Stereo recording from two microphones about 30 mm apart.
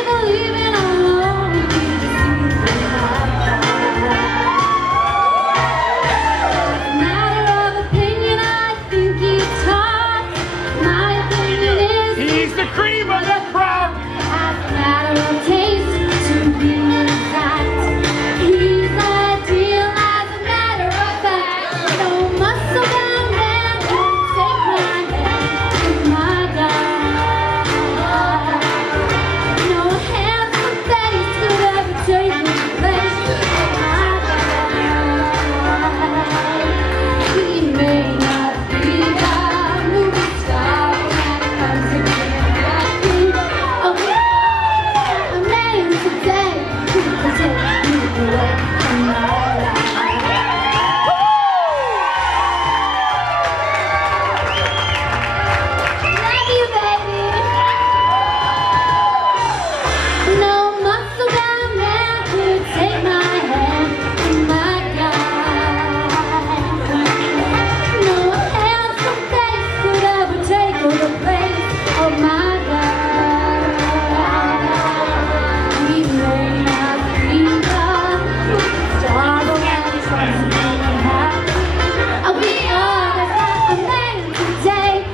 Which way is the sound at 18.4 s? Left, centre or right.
Right.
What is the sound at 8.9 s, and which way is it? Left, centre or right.
Music, right.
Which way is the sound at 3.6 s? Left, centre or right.
Right.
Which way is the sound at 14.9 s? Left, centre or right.
Right.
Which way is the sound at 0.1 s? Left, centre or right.
Right.